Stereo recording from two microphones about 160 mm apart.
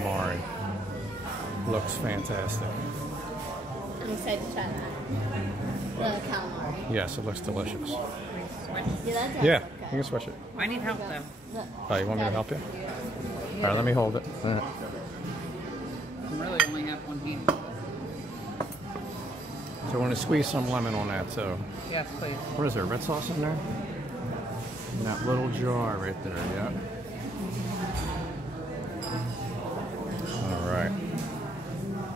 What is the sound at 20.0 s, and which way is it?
Speech, centre (ahead or behind).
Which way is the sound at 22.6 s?
15° right (ahead or behind).